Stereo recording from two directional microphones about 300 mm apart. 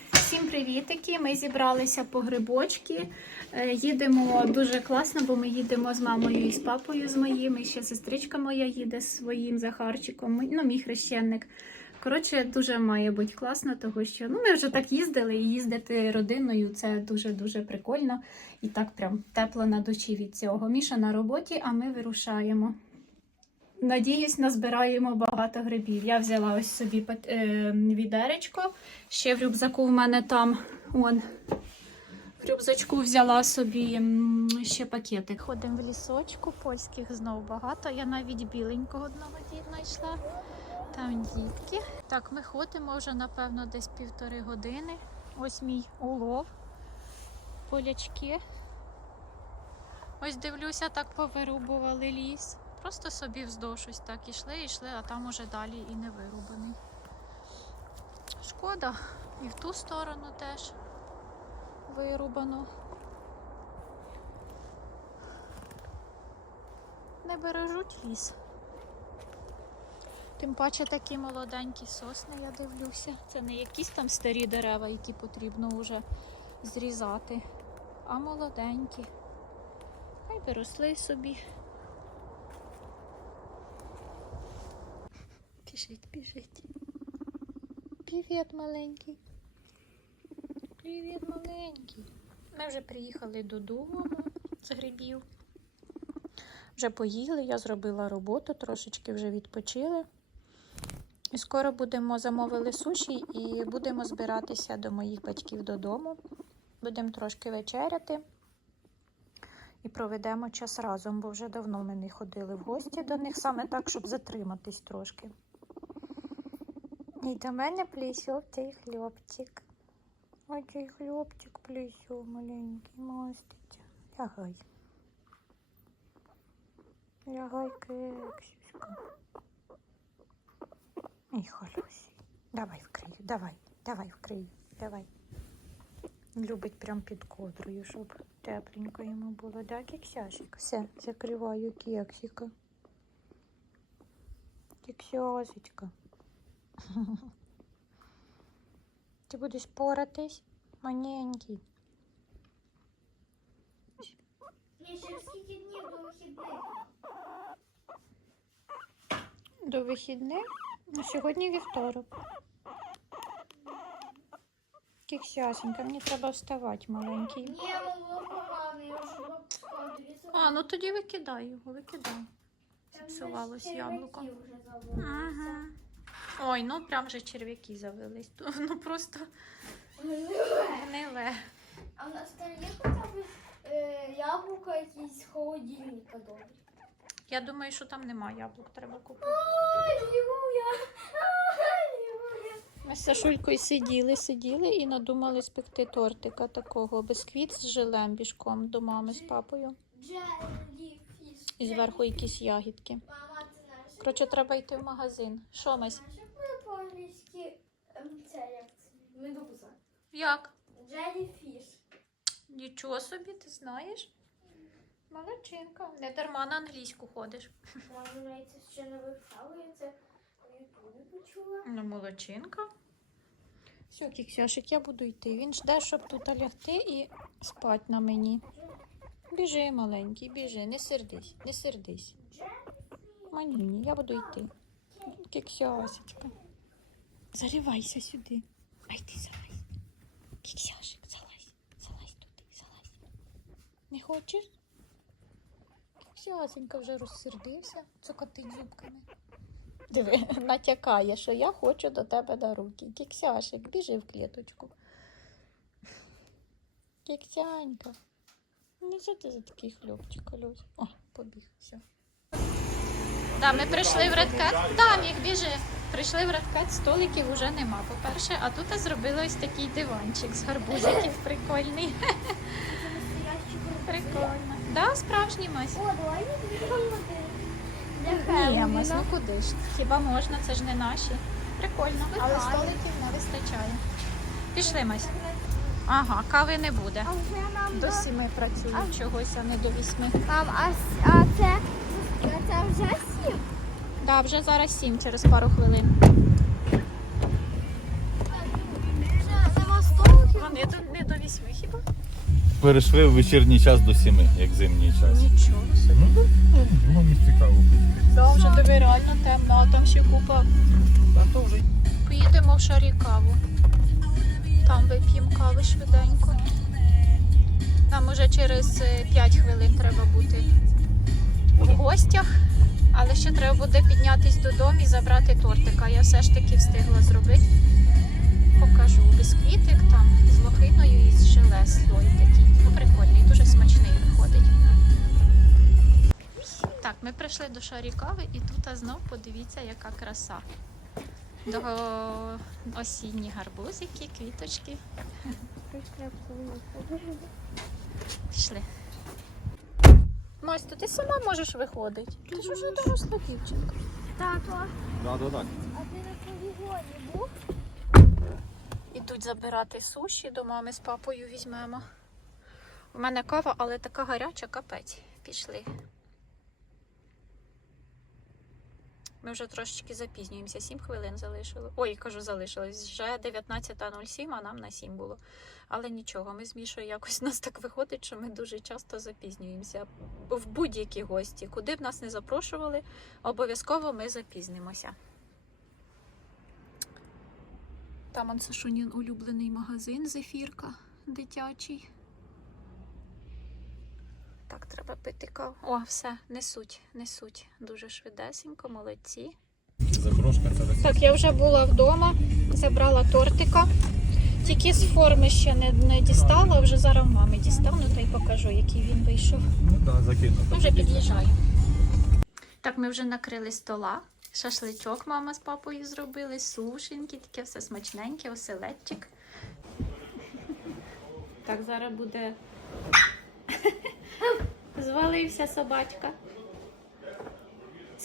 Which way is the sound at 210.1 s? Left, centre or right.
Centre.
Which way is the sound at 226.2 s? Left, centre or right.
Left.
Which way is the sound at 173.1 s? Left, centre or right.
Centre.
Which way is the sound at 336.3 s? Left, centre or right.
Centre.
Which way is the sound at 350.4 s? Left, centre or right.
Centre.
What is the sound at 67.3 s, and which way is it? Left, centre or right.
Speech, centre.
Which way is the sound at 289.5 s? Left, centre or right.
Centre.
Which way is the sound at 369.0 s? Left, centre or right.
Centre.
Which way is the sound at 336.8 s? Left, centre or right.
Centre.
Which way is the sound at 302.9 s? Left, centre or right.
Right.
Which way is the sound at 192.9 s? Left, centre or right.
Left.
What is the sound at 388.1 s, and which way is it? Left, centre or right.
Speech, centre.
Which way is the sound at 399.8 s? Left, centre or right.
Centre.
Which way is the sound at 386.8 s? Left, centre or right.
Centre.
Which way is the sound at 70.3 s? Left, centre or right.
Centre.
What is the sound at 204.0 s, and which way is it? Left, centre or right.
A woman's voice, centre.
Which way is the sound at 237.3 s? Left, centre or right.
Left.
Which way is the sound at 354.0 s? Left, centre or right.
Centre.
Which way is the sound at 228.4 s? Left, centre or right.
Centre.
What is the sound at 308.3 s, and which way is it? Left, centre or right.
Speech, centre.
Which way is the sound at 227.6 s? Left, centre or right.
Left.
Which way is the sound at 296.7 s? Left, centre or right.
Centre.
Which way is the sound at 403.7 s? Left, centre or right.
Centre.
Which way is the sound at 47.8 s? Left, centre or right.
Centre.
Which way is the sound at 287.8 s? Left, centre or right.
Centre.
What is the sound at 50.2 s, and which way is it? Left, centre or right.
Speech, centre.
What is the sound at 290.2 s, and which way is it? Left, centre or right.
Speech, centre.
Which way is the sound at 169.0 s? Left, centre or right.
Centre.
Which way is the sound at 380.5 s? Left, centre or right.
Centre.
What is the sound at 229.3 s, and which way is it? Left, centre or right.
Speech, centre.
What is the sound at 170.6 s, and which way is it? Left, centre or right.
A woman's voice, centre.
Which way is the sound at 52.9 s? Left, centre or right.
Centre.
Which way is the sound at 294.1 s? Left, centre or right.
Centre.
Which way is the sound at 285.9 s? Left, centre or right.
Centre.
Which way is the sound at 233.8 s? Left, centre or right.
Centre.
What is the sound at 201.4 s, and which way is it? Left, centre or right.
A woman's voice, centre.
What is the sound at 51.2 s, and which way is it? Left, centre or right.
Speech, centre.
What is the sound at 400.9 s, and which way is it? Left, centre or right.
Speech, centre.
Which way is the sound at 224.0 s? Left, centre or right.
Left.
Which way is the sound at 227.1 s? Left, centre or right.
Centre.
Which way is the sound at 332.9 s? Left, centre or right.
Centre.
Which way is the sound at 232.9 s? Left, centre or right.
Centre.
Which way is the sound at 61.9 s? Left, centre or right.
Centre.